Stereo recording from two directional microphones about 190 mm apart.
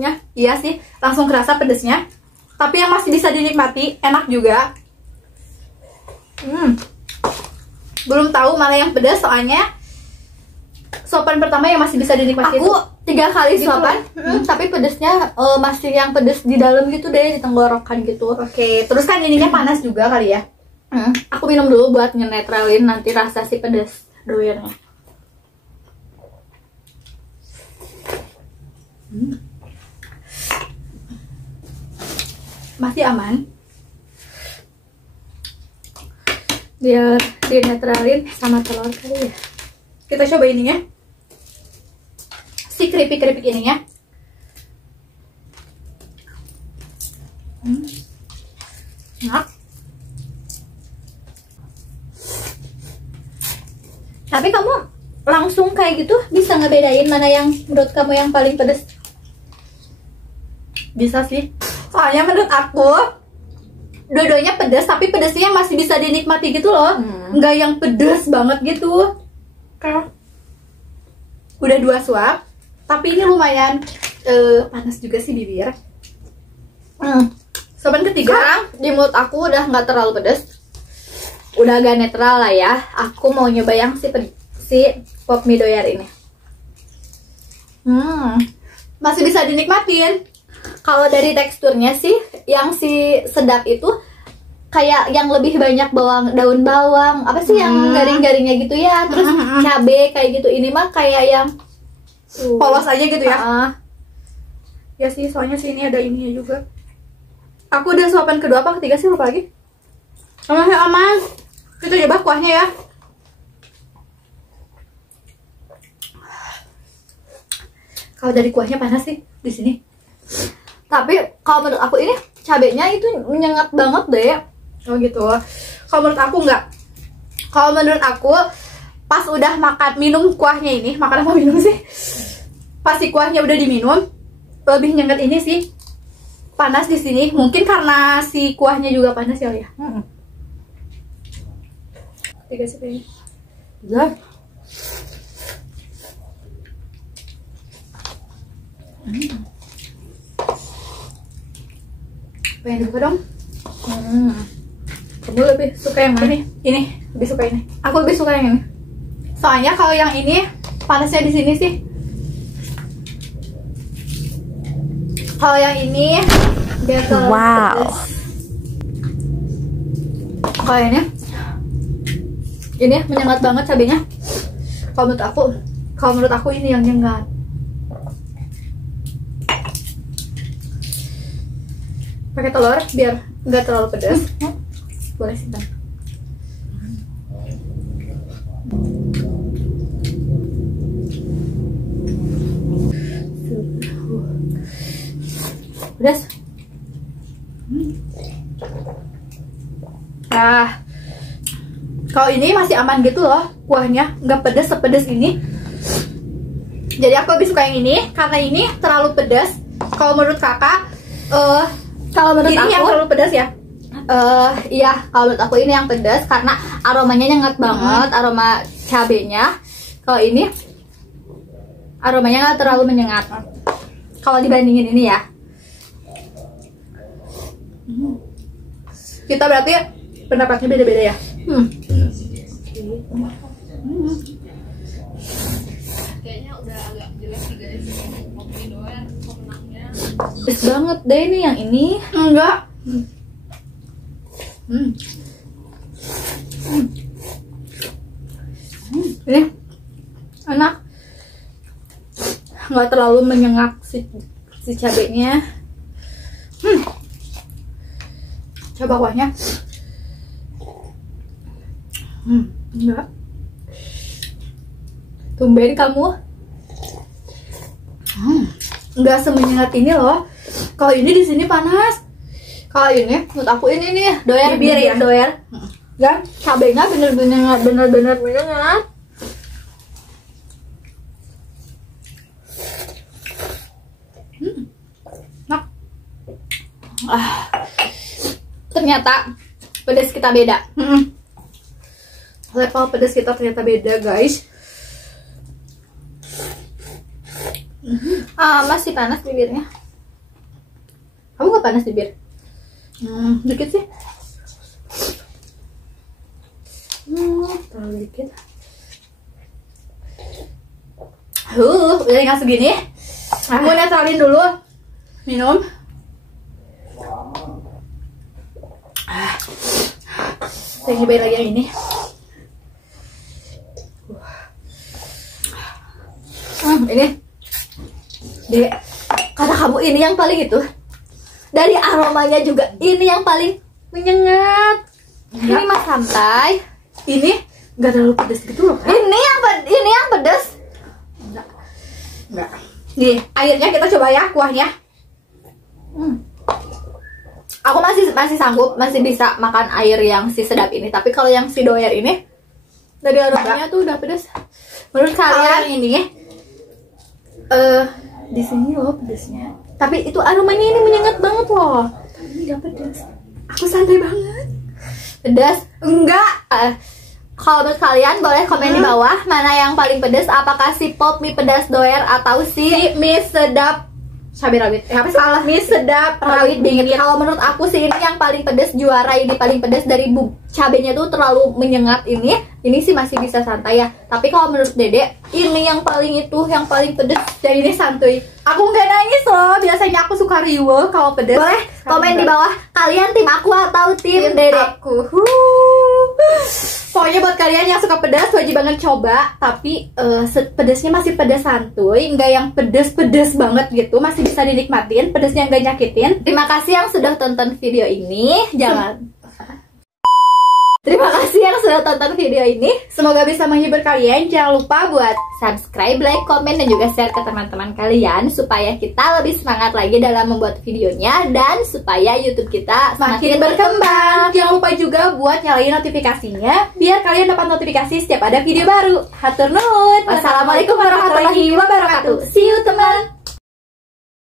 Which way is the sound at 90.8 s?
10° left (ahead or behind).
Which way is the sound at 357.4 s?
15° right (ahead or behind).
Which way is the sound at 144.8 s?
15° right (ahead or behind).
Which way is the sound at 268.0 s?
15° right (ahead or behind).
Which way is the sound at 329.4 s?
5° left (ahead or behind).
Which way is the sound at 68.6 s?
10° right (ahead or behind).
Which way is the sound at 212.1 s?
10° left (ahead or behind).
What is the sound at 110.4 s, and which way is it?
A woman's voice, 10° right (ahead or behind).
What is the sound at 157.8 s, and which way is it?
A woman's voice, 10° left (ahead or behind).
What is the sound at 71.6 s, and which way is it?
A woman's voice, 15° right (ahead or behind).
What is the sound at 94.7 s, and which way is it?
A woman's voice, 5° left (ahead or behind).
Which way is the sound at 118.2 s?
10° right (ahead or behind).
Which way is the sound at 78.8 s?
5° left (ahead or behind).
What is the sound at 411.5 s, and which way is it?
A woman's voice, 10° left (ahead or behind).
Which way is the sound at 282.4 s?
20° right (ahead or behind).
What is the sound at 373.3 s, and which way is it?
A woman's voice, 15° right (ahead or behind).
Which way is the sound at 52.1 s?
15° right (ahead or behind).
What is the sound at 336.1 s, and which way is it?
A woman's voice, 5° left (ahead or behind).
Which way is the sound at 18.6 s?
15° right (ahead or behind).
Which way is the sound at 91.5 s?
10° left (ahead or behind).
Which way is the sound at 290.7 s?
15° right (ahead or behind).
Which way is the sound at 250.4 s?
10° left (ahead or behind).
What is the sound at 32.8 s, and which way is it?
A woman's voice, 15° right (ahead or behind).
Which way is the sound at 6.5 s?
10° left (ahead or behind).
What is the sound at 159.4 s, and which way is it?
A woman's voice, 15° right (ahead or behind).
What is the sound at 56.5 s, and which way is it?
A woman's voice, 20° left (ahead or behind).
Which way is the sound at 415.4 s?
10° left (ahead or behind).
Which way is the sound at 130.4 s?
Centre (ahead or behind).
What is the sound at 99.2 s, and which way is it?
A woman's voice, 20° right (ahead or behind).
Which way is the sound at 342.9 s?
20° right (ahead or behind).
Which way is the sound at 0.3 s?
15° right (ahead or behind).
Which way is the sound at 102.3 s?
15° right (ahead or behind).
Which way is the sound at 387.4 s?
15° right (ahead or behind).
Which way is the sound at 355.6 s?
15° right (ahead or behind).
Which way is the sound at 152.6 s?
15° right (ahead or behind).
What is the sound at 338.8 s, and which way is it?
A child's voice, 5° left (ahead or behind).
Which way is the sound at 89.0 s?
15° right (ahead or behind).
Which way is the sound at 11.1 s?
15° right (ahead or behind).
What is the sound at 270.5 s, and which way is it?
A woman's voice, 15° right (ahead or behind).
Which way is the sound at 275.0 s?
10° left (ahead or behind).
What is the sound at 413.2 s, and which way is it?
A woman's voice, 15° right (ahead or behind).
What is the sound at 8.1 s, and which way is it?
A woman's voice, 15° right (ahead or behind).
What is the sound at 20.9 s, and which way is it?
A woman's voice, 5° left (ahead or behind).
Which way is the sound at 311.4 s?
15° right (ahead or behind).